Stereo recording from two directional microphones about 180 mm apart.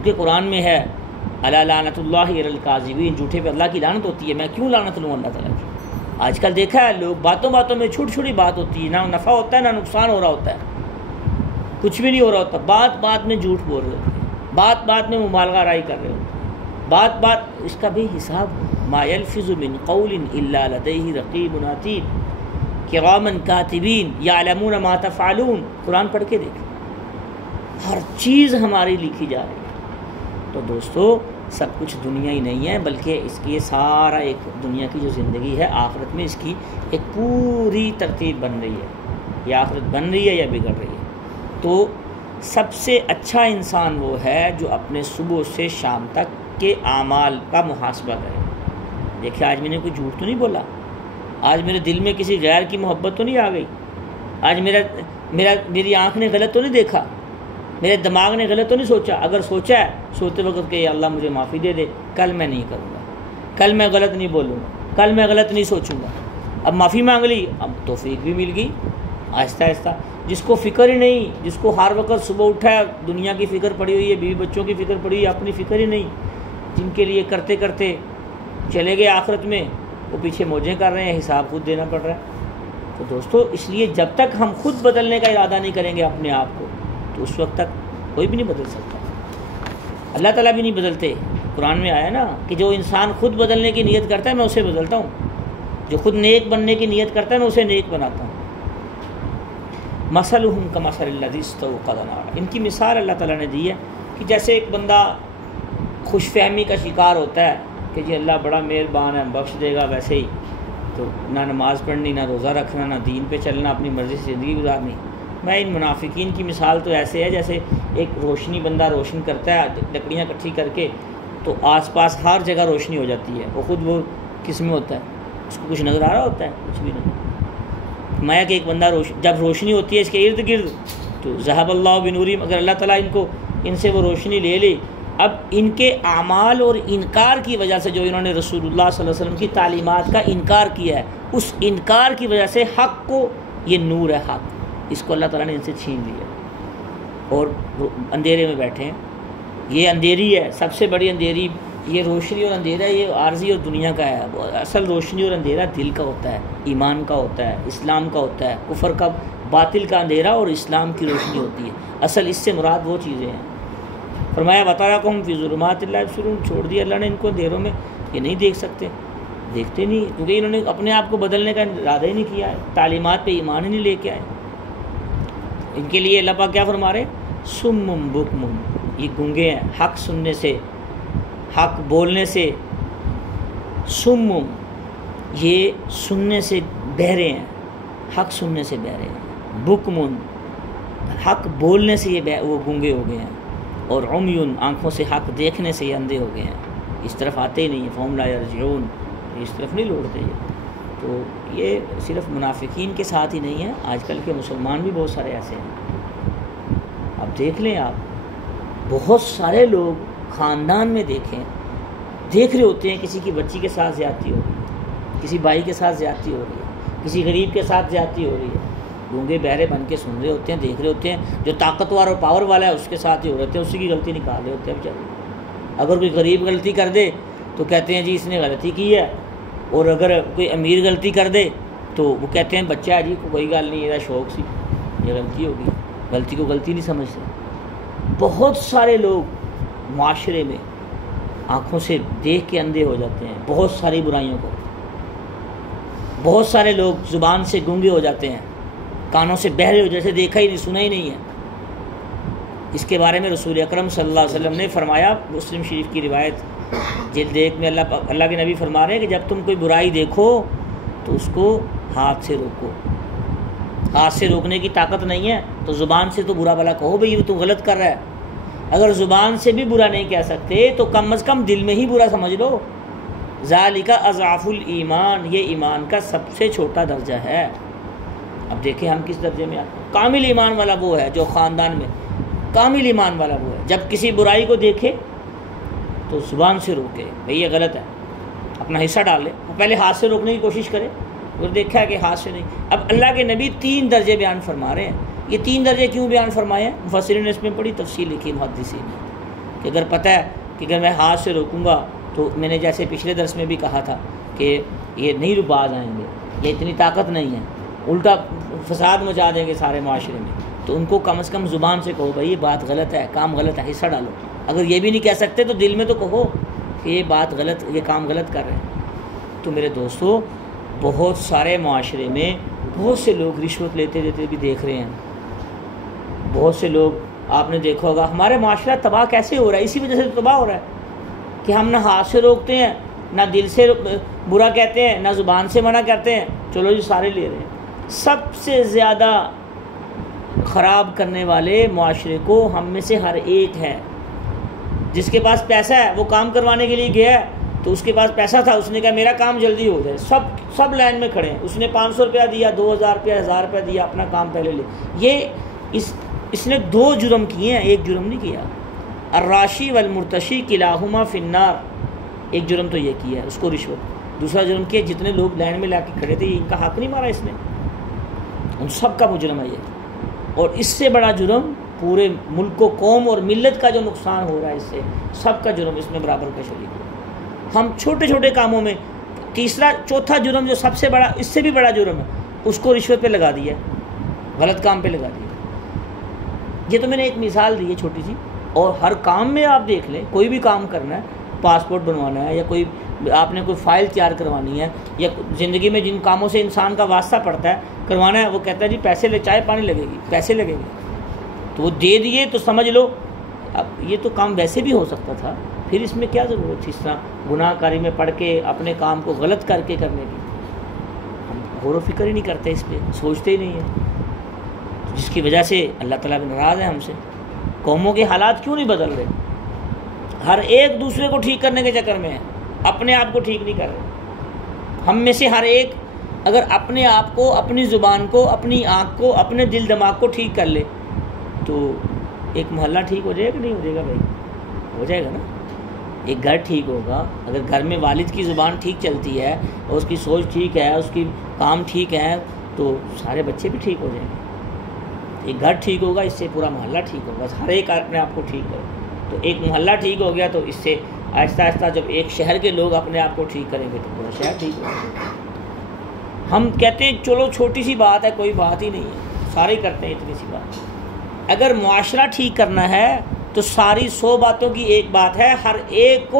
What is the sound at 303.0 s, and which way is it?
Speech, 55° left (ahead or behind).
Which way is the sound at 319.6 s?
45° left (ahead or behind).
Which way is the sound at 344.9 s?
50° left (ahead or behind).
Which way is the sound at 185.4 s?
50° left (ahead or behind).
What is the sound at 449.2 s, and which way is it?
Speech, 45° left (ahead or behind).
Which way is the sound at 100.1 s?
45° left (ahead or behind).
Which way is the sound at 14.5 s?
50° left (ahead or behind).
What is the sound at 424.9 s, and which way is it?
A man's voice, 50° left (ahead or behind).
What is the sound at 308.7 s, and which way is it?
Speech, 45° left (ahead or behind).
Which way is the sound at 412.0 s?
45° left (ahead or behind).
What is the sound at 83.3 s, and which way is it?
Speech, 40° left (ahead or behind).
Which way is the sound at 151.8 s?
55° left (ahead or behind).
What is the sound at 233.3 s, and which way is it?
Speech, 45° left (ahead or behind).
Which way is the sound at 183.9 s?
45° left (ahead or behind).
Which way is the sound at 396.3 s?
50° left (ahead or behind).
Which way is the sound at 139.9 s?
45° left (ahead or behind).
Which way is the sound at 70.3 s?
45° left (ahead or behind).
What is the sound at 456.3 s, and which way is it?
Speech, 40° left (ahead or behind).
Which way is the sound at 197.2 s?
45° left (ahead or behind).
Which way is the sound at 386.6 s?
50° left (ahead or behind).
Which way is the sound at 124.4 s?
50° left (ahead or behind).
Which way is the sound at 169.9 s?
45° left (ahead or behind).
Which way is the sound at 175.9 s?
50° left (ahead or behind).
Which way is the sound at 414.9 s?
45° left (ahead or behind).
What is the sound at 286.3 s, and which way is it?
A man's voice, 45° left (ahead or behind).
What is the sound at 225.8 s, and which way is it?
Speech, 45° left (ahead or behind).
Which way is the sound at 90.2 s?
50° left (ahead or behind).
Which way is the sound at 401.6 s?
50° left (ahead or behind).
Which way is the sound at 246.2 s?
45° left (ahead or behind).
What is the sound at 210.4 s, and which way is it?
Speech, 45° left (ahead or behind).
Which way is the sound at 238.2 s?
40° left (ahead or behind).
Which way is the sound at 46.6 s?
50° left (ahead or behind).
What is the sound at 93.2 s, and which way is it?
Speech, 45° left (ahead or behind).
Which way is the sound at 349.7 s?
50° left (ahead or behind).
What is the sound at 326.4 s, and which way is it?
A man's voice, 45° left (ahead or behind).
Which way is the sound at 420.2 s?
45° left (ahead or behind).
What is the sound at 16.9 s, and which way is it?
Speech, 45° left (ahead or behind).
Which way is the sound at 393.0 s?
45° left (ahead or behind).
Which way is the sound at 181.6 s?
45° left (ahead or behind).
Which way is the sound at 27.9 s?
45° left (ahead or behind).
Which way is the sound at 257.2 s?
55° left (ahead or behind).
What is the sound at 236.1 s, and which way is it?
Speech, 45° left (ahead or behind).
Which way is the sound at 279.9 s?
45° left (ahead or behind).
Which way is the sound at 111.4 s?
55° left (ahead or behind).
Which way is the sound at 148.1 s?
45° left (ahead or behind).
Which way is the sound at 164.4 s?
45° left (ahead or behind).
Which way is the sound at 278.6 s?
50° left (ahead or behind).